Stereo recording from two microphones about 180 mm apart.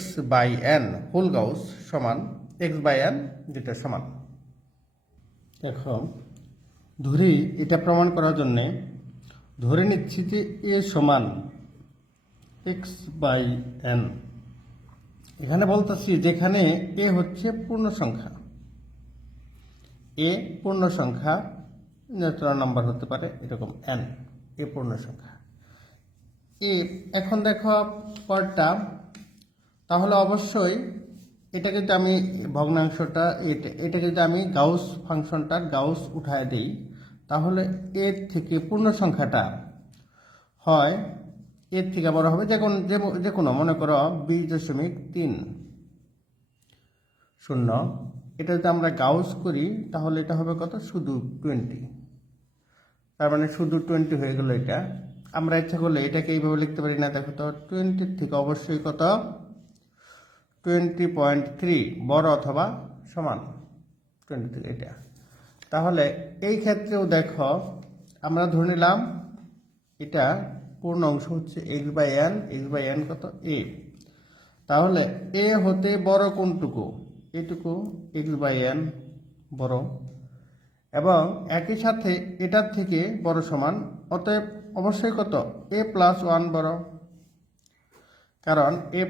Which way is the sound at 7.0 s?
25° left (ahead or behind).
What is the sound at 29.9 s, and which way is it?
Speech, 30° left (ahead or behind).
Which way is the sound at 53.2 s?
20° left (ahead or behind).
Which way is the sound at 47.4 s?
20° left (ahead or behind).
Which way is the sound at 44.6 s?
25° left (ahead or behind).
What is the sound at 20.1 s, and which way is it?
A man's voice, 20° left (ahead or behind).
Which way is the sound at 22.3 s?
25° left (ahead or behind).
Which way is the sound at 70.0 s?
20° left (ahead or behind).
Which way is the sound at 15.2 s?
25° left (ahead or behind).